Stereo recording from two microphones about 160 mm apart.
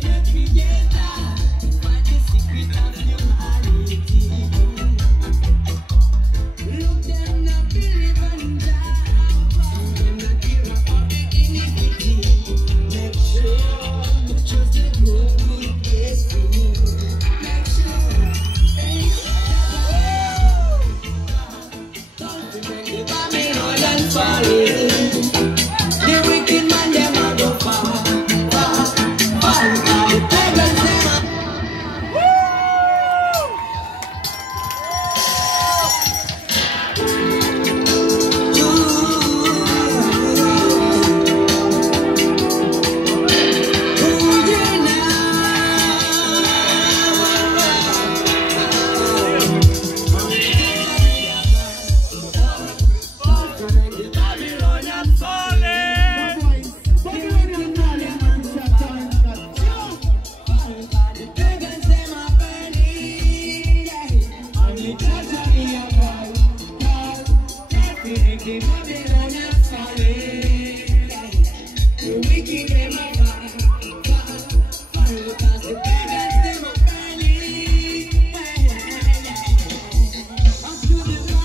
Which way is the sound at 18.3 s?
85° right.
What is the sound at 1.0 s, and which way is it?
Music, 10° right (ahead or behind).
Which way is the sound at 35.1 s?
25° left (ahead or behind).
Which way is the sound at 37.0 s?
55° left (ahead or behind).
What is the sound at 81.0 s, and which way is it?
Music, 15° right (ahead or behind).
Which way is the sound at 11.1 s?
70° right (ahead or behind).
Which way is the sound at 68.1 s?
65° right (ahead or behind).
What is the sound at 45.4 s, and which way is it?
Music, 5° right (ahead or behind).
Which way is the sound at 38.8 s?
10° left (ahead or behind).